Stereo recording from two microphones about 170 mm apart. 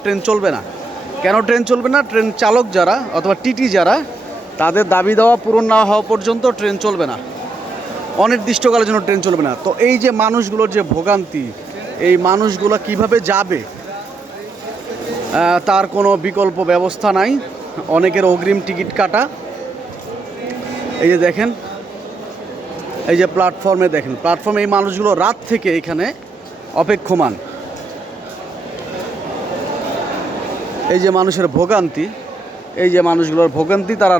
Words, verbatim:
Train চলবে না। কেন ট্রেন চলবে না? ট্রেন চালক যারা অথবা টিটি যারা, তাদের দাবি দেওয়া পূরণ না হওয়া পর্যন্ত ট্রেন চলবে না, অনির্দিষ্টকালের জন্য ট্রেন চলবে না। তো এই যে মানুষগুলোর যে ভোগান্তি, এই মানুষগুলো কিভাবে যাবে তার কোনো বিকল্প ব্যবস্থা নাই। অনেকের অগ্রিম টিকিট কাটা। এই যে দেখেন, এই যে প্ল্যাটফর্মে দেখেন, প্ল্যাটফর্মে এই মানুষগুলো রাত থেকে এখানে অপেক্ষমান। এই যে মানুষের ভোগান্তি, এই যে মানুষগুলোর ভোগান্তি, তারা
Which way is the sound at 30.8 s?
20° right (ahead or behind).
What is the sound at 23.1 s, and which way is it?
A man's voice, 10° right (ahead or behind).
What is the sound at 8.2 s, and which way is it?
Speech, centre (ahead or behind).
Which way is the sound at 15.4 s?
5° right (ahead or behind).